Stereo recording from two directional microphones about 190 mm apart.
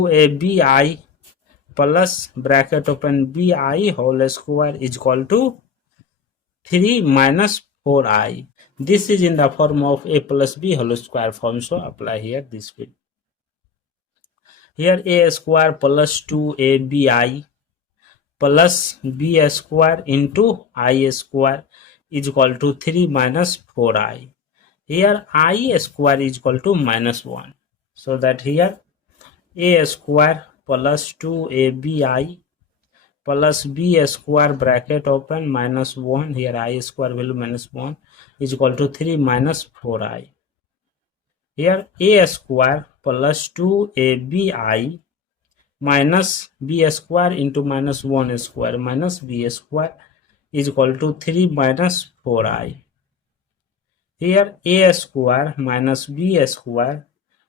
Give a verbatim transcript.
A B I plus bracket open B I whole square is equal to three minus four i. This is in the form of a plus b whole square form, so apply here this way. Here a square plus two a b i plus b square into I square is equal to three minus four i. Here I square is equal to minus one. So that here a square plus two a b i plus b square bracket open minus one, here I square value minus one is equal to three minus four i. Here a square plus two a b i minus b square into minus one square minus b square is equal to three minus four i. Here a square minus b square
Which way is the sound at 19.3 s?
45° left (ahead or behind).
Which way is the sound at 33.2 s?
45° left (ahead or behind).